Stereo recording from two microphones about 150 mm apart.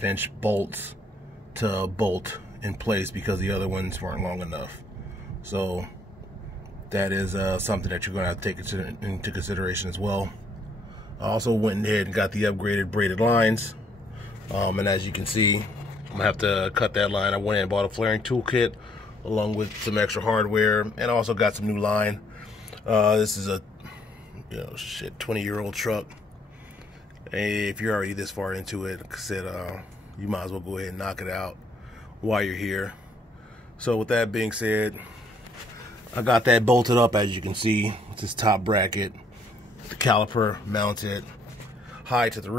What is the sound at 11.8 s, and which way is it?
Speech, 5° right (ahead or behind).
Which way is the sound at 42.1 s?
Centre (ahead or behind).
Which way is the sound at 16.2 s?
Centre (ahead or behind).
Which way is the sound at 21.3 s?
Centre (ahead or behind).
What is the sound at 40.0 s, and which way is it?
Speech, 30° left (ahead or behind).